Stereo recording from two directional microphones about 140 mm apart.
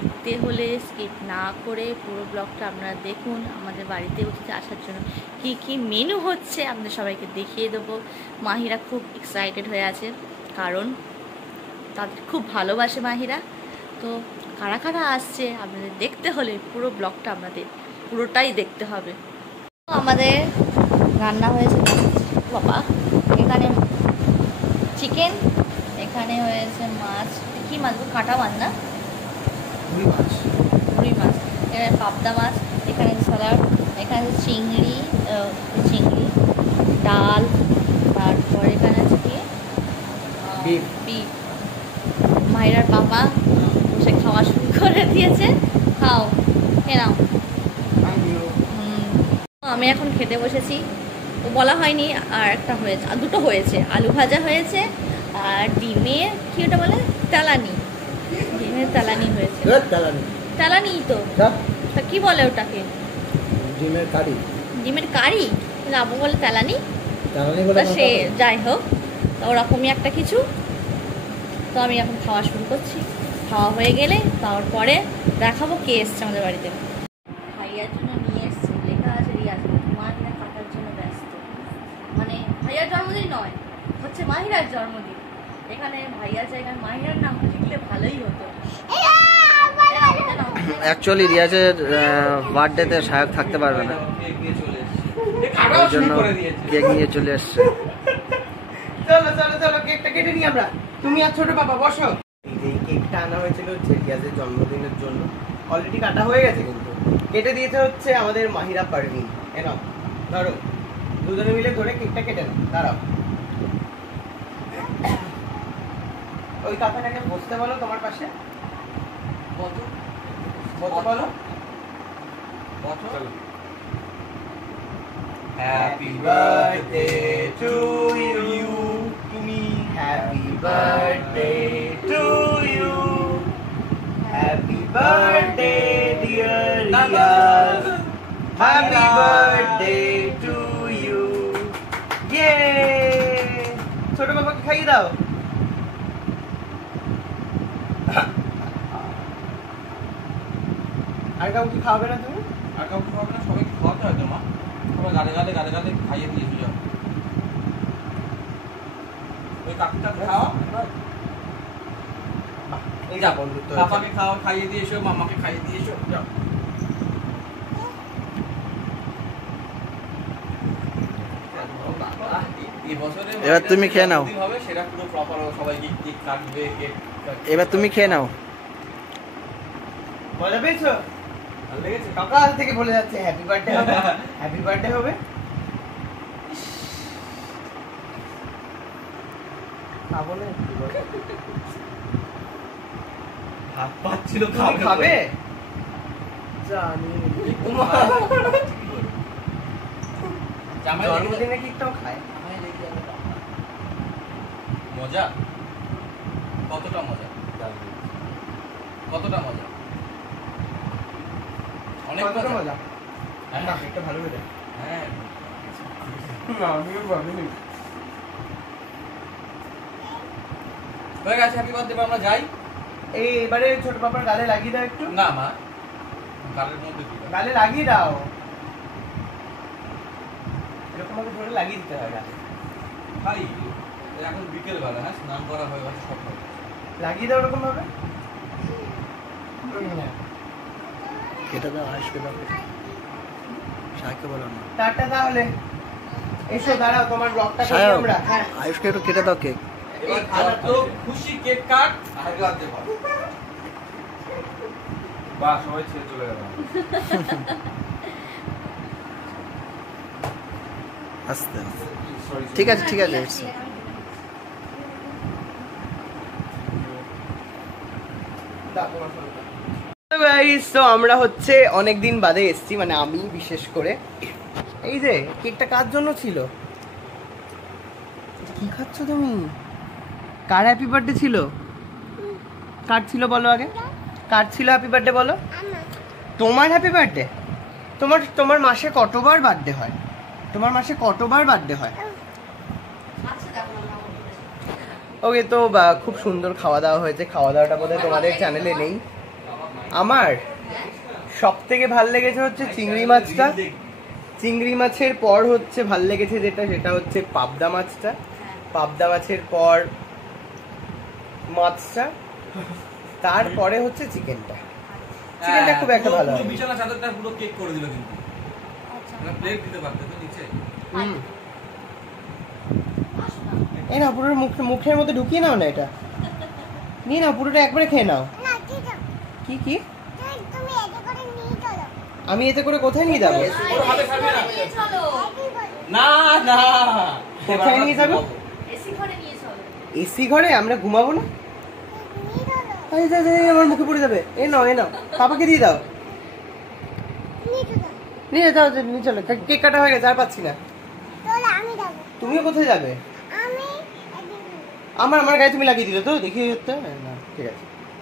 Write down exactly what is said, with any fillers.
দেখতে হলে স্কিপ না করে পুরো ব্লগটা আপনারা দেখুন। আমাদের বাড়িতে অতিথি আসার জন্য কি কি মেনু হচ্ছে আপনাদের সবাইকে দেখিয়ে দেবো। মাহিরা খুব এক্সাইটেড হয়ে আছে, কারণ তাদের খুব ভালোবাসে মাহিরা। তো কারা কারা আসছে আপনাদের দেখতে হলে পুরো ব্লগটা আমাদের পুরোটাই দেখতে হবে। আমাদের রান্না হয়েছে বাবা, এখানে চিকেন, এখানে হয়েছে মাছ, কি মাছ? কাঁটা মাছ না, রুই মাছ, রুই মাছ, এখানে পাবদা মাছ, এখানে স্যালাড, এখানে চিংড়ি, চিংড়ি ডাল, তারপর এখানে আছে কি বিফ। মাহিরার বাবা বসে খাওয়া শুরু করে দিয়েছে। খাও, খেয়ে নাও। আমি এখন খেতে বসেছি। তো বলা হয়নি, আর একটা হয়েছে, দুটো হয়েছে, আলু ভাজা হয়েছে আর ডিমের কি ওটা বলে তেলানি, ডিমের তেলানি হয়েছে। তেলানি তো কি বলে ওটাকে? ডিমের কারি। ডিমের কারি আবু বলে তেলানি, সে যাই হোক ওরকমই একটা কিছু। তো আমি এখন খাওয়া শুরু করছি। খাওয়া হয়ে গেলে তারপরে দেখাবো কে এসছে আমাদের বাড়িতে। ভাইয়ার জন্য নিয়ে এসছে, লেখা আছে রিয়াজ, মাহিরা কাটার জন্য ব্যস্ত। মানে ভাইয়ার জন্মদিন নয়, হচ্ছে মাহিরার জন্মদিন। এখানে ভাইয়ার জায়গায় মাহিরার নাম লিখলে ভালোই হতো। অ্যাকচুয়ালি রিয়াজের বার্থডেতে সায়ক থাকতে পারবে না, ওই জন্য কেক নিয়ে চলে এসছে। চলো চলো চলো কেকটা কেটে নিই আমরা। তুমি আর ছোট বাবা বসো। এই কেকটা আনা হয়েছিল হচ্ছে রিয়াজের জন্মদিনের জন্য। অলরেডি কাটা হয়ে গেছে, কিন্তু কেটে দিয়েছে হচ্ছে আমাদের মাহিরা পারভিন। এনাও ধরো, দুজনে মিলে ধরে কেকটা কেটে নাও। দাঁড়াও, ওই কাকাটাকে বসতে বলো তোমার পাশে। বসো বসো বলো। বসো। Happy birthday to you, তুমি। Happy birthday to you, happy birthday dear Riyaz, happy birthday to you. Yay! ছোট বাবাকে খাইয়ে দাও। আর কাউকে খাওয়াবে না তুমি? আর কাউকে খাওয়াবে না, সবাইকে খাওয়াতে হয় তো মা। সবাই গালে গালে গালে গালে খাইয়ে দিয়ে যাও। ওই কাকটা খাও, এই যা বন্ধুত্ব। পাপাকে খাও, খাইয়ে দিয়ে এসো, মামাকে খাইয়ে দিয়ে এসো, যাও। এবার তুমি খেয়ে নাও। সেটা পুরো প্রপার সবাই কেক কাটবে, কেক এবার তুমি খেয়ে নাও। মজা পেয়েছো? ভালো লেগেছে? সকাল থেকে বলে যাচ্ছে হ্যাপি বার্থডে হবে, হ্যাপি বার্থডে হবে। খাবো না কি বলে ভাত পাচ্ছিল খাবে জানি জন্মদিনে কেকটাও খায় মজা কতটা মজা কতটা মজা অনেক মজা না একটা ভালো করে হ্যাঁ না আমিও ভাবিনি হয়ে গেছে হ্যাপি বার্থডে আমরা যাই এই এবারে ছোট পাপার গালে লাগিয়ে দাও একটু না মা গালের মধ্যে গালে লাগিয়ে দাও এরকম ভাবে ধরে লাগিয়ে দিতে হয় গালে ভাই এখন বিকেল বেলা হ্যাঁ স্নান করা হয়ে গেছে সব লাগিয়ে দাও এরকম ভাবে কেটে দাও আজকে দাও সাইকে বলো না টাটা তাহলে এসো দাঁড়াও তোমার ব্লগটা করি আমরা হ্যাঁ আয়ুষকে একটু কেটে দাও কেক এবার খাওয়া তো খুশি কেক কাট আর গাছ দে ভালো বাহ সবাই ছেড়ে চলে গেল আস্তে ঠিক আছে ঠিক আছে গাইস তো আমরা হচ্ছে অনেকদিন বাদে এসেছি মানে আমি বিশেষ করে এই যে কেকটা কার জন্য ছিল কি খাচ্ছ তুমি কার হ্যাপি বার্থডে ছিল কার ছিল বলো আগে কার ছিল হ্যাপি বার্থডে বলো তোমার হ্যাপি বার্থডে তোমার তোমার মাসে কতবার বার্থডে হয় তোমার মাসে কতবার বার্থডে হয় ওকে তো খুব সুন্দর খাওয়া দাওয়া হয়েছে খাওয়া দাওয়াটা বোধহয় তোমাদের চ্যানেলে নেই আমার সব থেকে ভাল লেগেছে হচ্ছে চিংড়ি মাছটা চিংড়ি মাছের পর হচ্ছে ভাল লেগেছে যেটা সেটা হচ্ছে পাবদা মাছটা পাবদা মাছের পর মাছটা তারপরে হচ্ছে চিকেনটা চিকেনটা খুব একটা ভালো হয় বিছানা চাদরটা পুরো কেক করে দিল কিন্তু না প্লেট দিতে পারতে তো নিচে হুম এই না পুরো মুখ মুখের মধ্যে ঢুকিয়ে নাও না এটা নিয়ে নাও পুরোটা একবারে খেয়ে নাও না কি কি তুমি এতে করে নিয়ে চলো আমি এতে করে কোথায় নিয়ে যাব ওর হাতে খাবে না চলো না না কোথায় নিয়ে যাব এসি ঘরে নিয়ে চলো এসি ঘরে আমরা ঘুমাবো না নিয়ে চলো এই যা যা আমার মুখে পড়ে যাবে এই নাও এই নাও পাপাকে দিয়ে দাও নিয়ে চলো নিয়ে যাও নিয়ে চলো কেক কাটা হয়ে গেছে আর পাচ্ছি না চলো আমি যাব তুমিও কোথায় যাবে আমি আমার আমার গায়ে তুমি লাগিয়ে দিলে তো দেখি হচ্ছে না ঠিক আছে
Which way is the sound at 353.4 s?
15° right (ahead or behind).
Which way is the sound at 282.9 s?
Centre (ahead or behind).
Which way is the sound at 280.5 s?
15° left (ahead or behind).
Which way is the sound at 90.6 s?
Centre (ahead or behind).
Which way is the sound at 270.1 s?
10° right (ahead or behind).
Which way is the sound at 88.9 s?
50° right (ahead or behind).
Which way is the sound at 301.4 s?
15° left (ahead or behind).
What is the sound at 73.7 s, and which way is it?
A woman's voice, 5° right (ahead or behind).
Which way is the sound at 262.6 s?
20° right (ahead or behind).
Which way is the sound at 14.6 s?
10° right (ahead or behind).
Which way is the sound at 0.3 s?
15° right (ahead or behind).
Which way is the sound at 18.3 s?
10° right (ahead or behind).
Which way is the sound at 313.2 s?
15° left (ahead or behind).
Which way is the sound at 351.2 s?
15° right (ahead or behind).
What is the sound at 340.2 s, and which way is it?
A woman's voice, 10° left (ahead or behind).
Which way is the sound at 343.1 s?
15° left (ahead or behind).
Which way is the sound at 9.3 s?
10° right (ahead or behind).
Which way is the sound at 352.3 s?
30° left (ahead or behind).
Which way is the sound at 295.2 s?
10° right (ahead or behind).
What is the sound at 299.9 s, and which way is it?
Speech, 10° left (ahead or behind).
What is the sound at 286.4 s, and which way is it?
Speech, 10° left (ahead or behind).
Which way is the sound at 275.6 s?
30° left (ahead or behind).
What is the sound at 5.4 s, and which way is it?
Speech, 15° right (ahead or behind).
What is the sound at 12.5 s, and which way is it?
Speech, 10° right (ahead or behind).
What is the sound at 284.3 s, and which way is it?
A woman's voice, 10° left (ahead or behind).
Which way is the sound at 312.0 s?
15° left (ahead or behind).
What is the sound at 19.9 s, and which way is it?
Speech, 10° right (ahead or behind).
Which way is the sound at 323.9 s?
30° left (ahead or behind).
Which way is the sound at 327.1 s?
35° left (ahead or behind).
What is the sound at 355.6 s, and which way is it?
A woman's voice, 15° right (ahead or behind).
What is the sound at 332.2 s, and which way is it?
A woman's voice, 40° left (ahead or behind).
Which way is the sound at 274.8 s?
15° left (ahead or behind).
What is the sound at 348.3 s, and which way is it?
A woman's voice, 35° right (ahead or behind).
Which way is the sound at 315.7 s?
15° left (ahead or behind).